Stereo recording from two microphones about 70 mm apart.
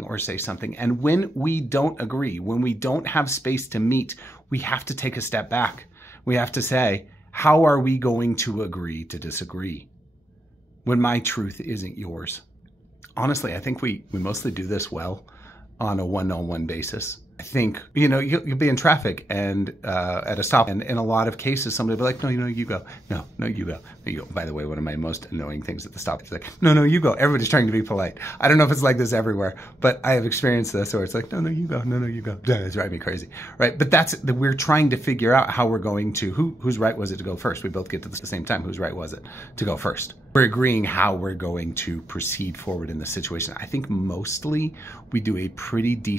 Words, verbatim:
or say something. And when we don't agree, when we don't have space to meet, we have to take a step back. We have to say, how are we going to agree to disagree when my truth isn't yours? Honestly, I think we, we mostly do this well on a one-on-one basis. I think, you know, you'll, you'll be in traffic and uh, at a stop, and in a lot of cases, somebody will be like, no, you know, you go. No, no, you go. No, you go. By the way, one of my most annoying things at the stop is like, no, no, you go. Everybody's trying to be polite. I don't know if it's like this everywhere, but I have experienced this where it's like, no, no, you go. No, no, you go. It's driving me crazy, right? But that's, we're trying to figure out how we're going to, who, whose right was it to go first? We both get to the same time. Whose right was it to go first? We're agreeing how we're going to proceed forward in the situation. I think mostly we do a pretty decent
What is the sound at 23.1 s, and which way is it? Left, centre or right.
Speech, left.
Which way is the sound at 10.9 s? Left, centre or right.
Left.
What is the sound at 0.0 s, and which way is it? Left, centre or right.
Speech, left.